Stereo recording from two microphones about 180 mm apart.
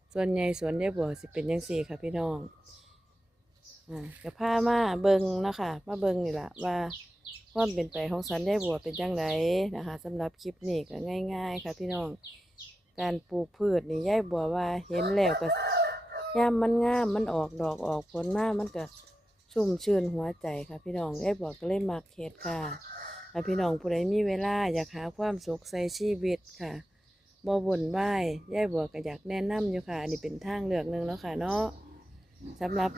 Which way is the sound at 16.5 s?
5° left (ahead or behind).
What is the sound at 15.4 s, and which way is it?
Chicken, 65° right (ahead or behind).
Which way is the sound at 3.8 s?
5° right (ahead or behind).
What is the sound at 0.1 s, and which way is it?
Speech, 5° right (ahead or behind).